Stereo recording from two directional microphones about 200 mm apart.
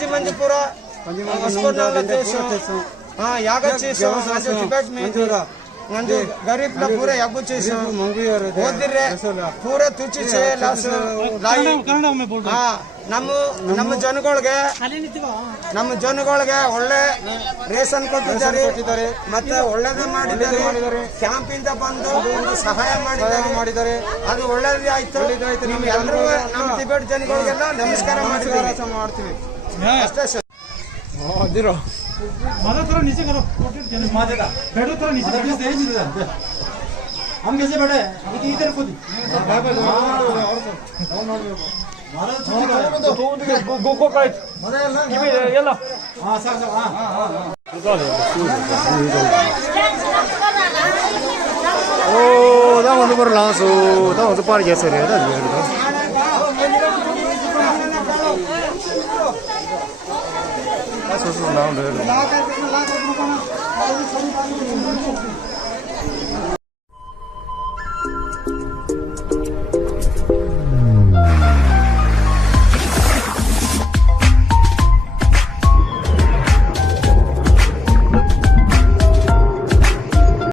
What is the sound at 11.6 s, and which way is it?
Speech, 50° right (ahead or behind).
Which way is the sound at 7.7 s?
10° right (ahead or behind).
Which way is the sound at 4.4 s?
10° right (ahead or behind).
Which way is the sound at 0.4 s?
Centre (ahead or behind).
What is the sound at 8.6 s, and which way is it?
A man's voice, centre (ahead or behind).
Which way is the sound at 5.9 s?
Centre (ahead or behind).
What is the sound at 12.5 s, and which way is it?
A man's voice, centre (ahead or behind).